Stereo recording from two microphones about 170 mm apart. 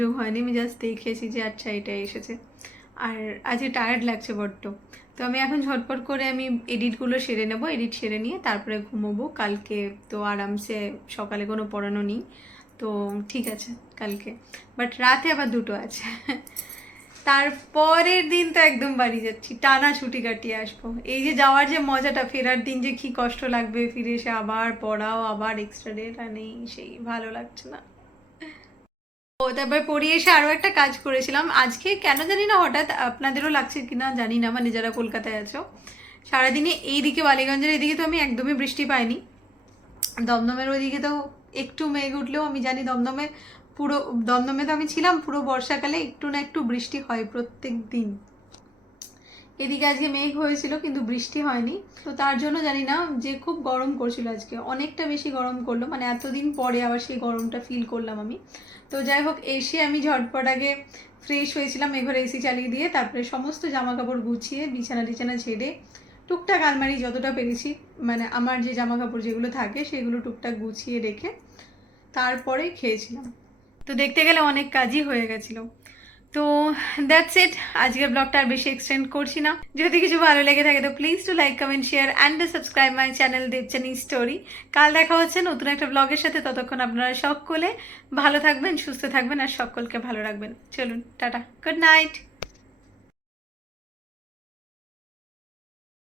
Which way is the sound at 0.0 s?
10° left (ahead or behind).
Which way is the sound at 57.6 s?
20° left (ahead or behind).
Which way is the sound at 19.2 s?
10° left (ahead or behind).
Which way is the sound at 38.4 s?
5° left (ahead or behind).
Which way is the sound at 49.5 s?
20° left (ahead or behind).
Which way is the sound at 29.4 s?
Centre (ahead or behind).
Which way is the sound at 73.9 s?
5° left (ahead or behind).